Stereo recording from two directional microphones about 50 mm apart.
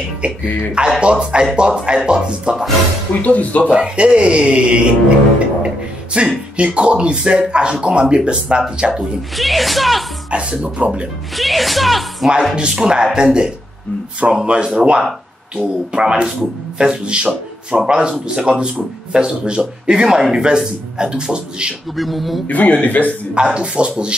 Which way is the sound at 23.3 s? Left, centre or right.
Centre.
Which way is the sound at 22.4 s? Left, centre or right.
Left.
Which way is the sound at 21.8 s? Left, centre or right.
Centre.